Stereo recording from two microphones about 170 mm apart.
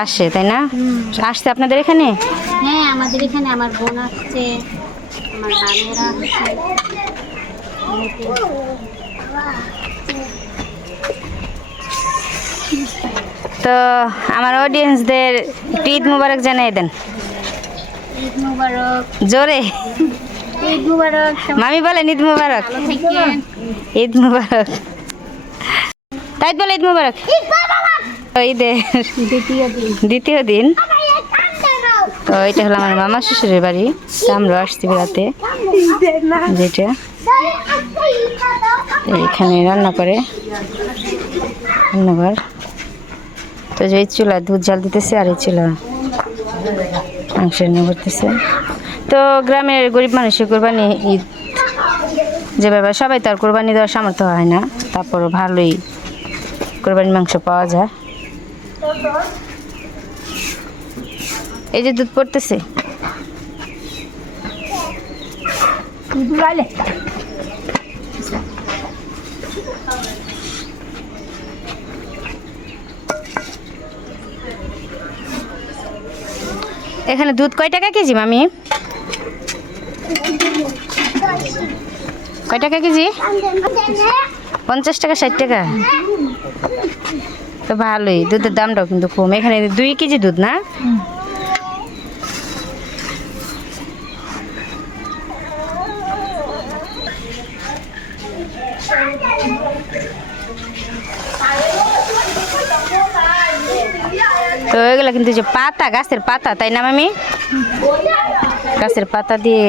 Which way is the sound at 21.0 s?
Centre (ahead or behind).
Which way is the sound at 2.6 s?
30° right (ahead or behind).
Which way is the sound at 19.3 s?
Centre (ahead or behind).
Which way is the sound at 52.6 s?
Centre (ahead or behind).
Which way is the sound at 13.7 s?
5° right (ahead or behind).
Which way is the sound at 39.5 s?
10° right (ahead or behind).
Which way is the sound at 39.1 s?
10° left (ahead or behind).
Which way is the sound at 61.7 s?
Centre (ahead or behind).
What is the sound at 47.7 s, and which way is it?
Speech, 20° left (ahead or behind).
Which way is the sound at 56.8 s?
Centre (ahead or behind).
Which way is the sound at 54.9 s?
15° left (ahead or behind).